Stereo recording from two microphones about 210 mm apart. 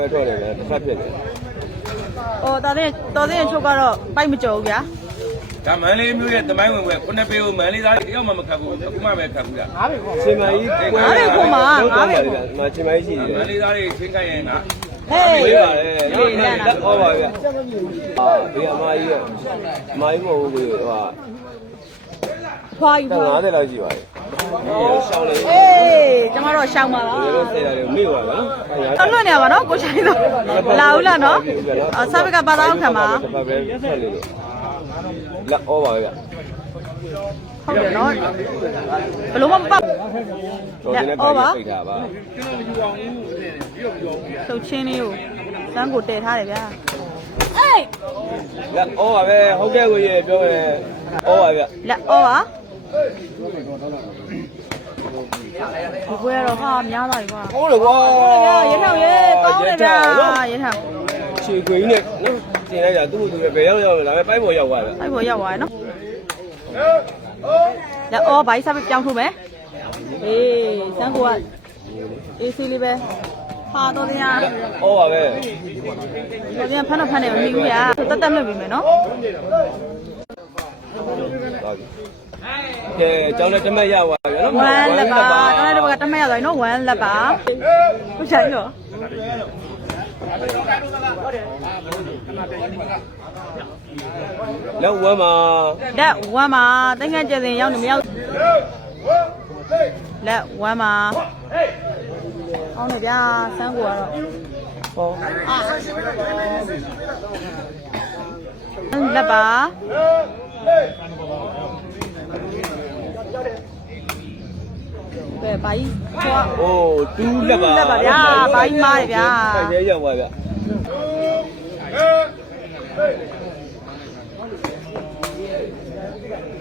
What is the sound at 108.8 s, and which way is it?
Speech, centre (ahead or behind).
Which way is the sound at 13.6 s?
55° right (ahead or behind).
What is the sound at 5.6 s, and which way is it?
A man's voice, 60° right (ahead or behind).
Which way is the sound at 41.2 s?
15° left (ahead or behind).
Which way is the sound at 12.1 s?
40° right (ahead or behind).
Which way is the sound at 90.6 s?
55° left (ahead or behind).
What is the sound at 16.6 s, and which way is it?
Speech, 35° right (ahead or behind).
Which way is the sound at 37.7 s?
Centre (ahead or behind).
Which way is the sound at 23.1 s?
20° right (ahead or behind).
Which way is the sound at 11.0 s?
Centre (ahead or behind).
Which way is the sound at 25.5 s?
15° right (ahead or behind).